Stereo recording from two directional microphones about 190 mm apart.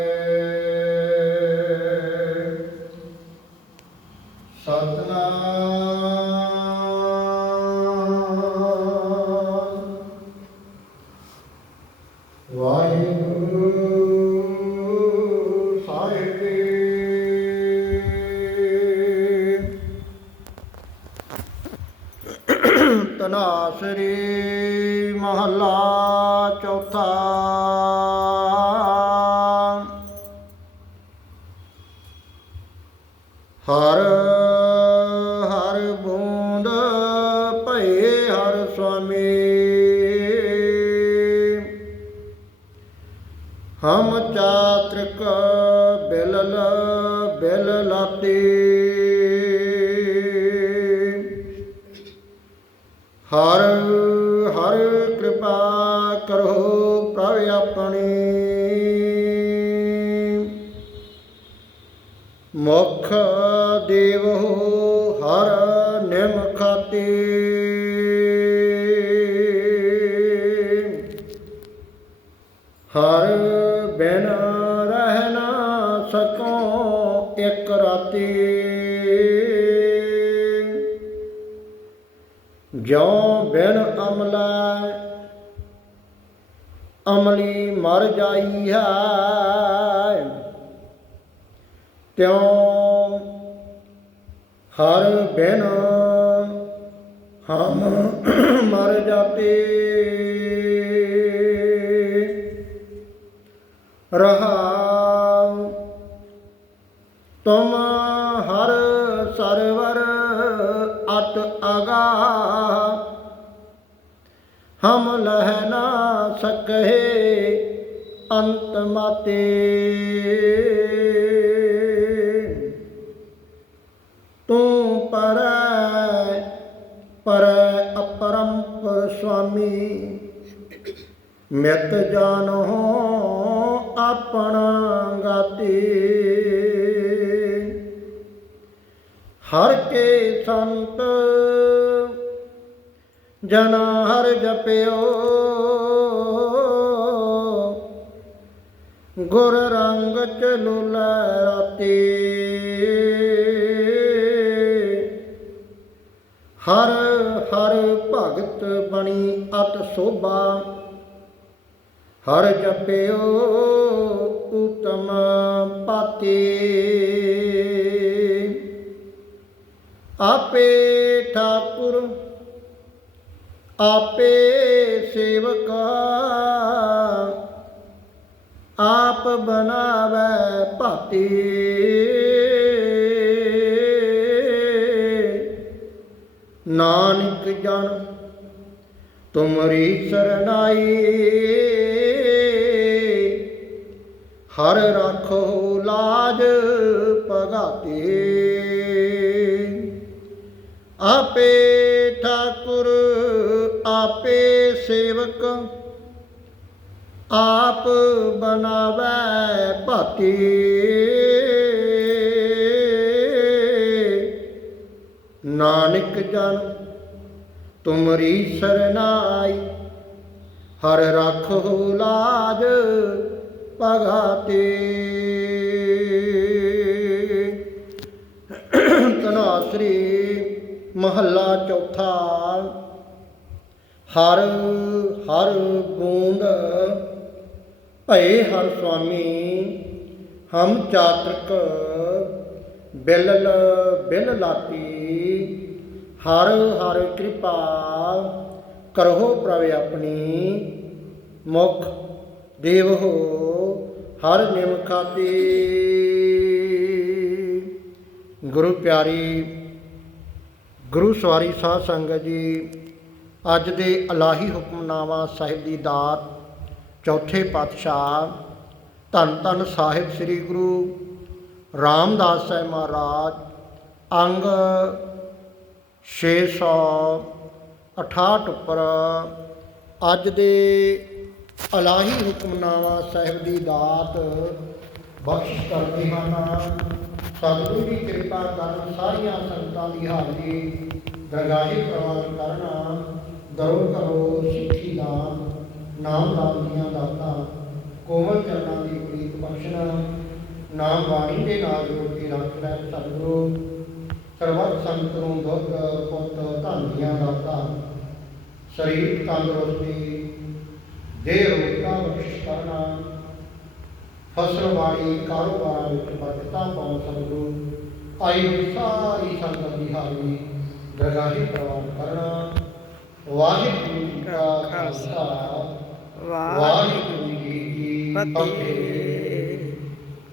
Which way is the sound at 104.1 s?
10° left (ahead or behind).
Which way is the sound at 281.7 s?
45° left (ahead or behind).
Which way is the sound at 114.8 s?
10° left (ahead or behind).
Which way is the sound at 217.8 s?
5° left (ahead or behind).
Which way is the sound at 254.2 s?
10° left (ahead or behind).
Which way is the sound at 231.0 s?
5° left (ahead or behind).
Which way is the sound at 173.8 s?
10° left (ahead or behind).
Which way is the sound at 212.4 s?
5° left (ahead or behind).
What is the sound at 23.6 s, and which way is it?
Mantra, 5° left (ahead or behind).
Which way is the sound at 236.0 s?
10° left (ahead or behind).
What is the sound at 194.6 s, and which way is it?
Mantra, 5° left (ahead or behind).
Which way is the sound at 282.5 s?
55° left (ahead or behind).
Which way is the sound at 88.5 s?
5° left (ahead or behind).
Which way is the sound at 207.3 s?
5° left (ahead or behind).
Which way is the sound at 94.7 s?
10° left (ahead or behind).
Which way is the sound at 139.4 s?
10° left (ahead or behind).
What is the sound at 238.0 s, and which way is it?
Mantra, 10° left (ahead or behind).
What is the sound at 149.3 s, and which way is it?
Mantra, 10° left (ahead or behind).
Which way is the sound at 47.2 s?
10° left (ahead or behind).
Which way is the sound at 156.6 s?
10° left (ahead or behind).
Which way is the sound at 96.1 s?
10° right (ahead or behind).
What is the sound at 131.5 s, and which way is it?
Mantra, 10° left (ahead or behind).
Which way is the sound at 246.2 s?
10° left (ahead or behind).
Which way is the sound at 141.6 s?
10° left (ahead or behind).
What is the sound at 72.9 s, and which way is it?
Mantra, 10° left (ahead or behind).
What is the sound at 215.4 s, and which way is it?
Mantra, 5° left (ahead or behind).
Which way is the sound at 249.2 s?
5° left (ahead or behind).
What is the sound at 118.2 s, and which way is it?
Mantra, 10° left (ahead or behind).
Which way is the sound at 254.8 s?
10° left (ahead or behind).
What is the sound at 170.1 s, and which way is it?
Mantra, 10° left (ahead or behind).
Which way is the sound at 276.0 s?
5° left (ahead or behind).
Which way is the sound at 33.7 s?
5° left (ahead or behind).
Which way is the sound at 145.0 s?
10° left (ahead or behind).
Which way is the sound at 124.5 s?
10° left (ahead or behind).